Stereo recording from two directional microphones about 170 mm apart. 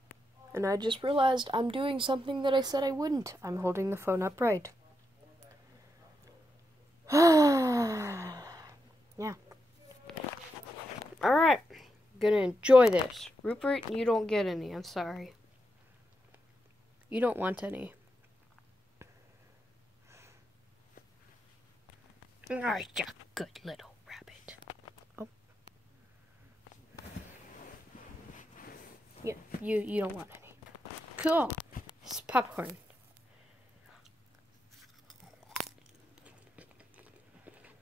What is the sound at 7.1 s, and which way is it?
Gasp, 20° right (ahead or behind).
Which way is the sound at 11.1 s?
Centre (ahead or behind).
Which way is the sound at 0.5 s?
20° right (ahead or behind).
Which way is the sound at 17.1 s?
10° right (ahead or behind).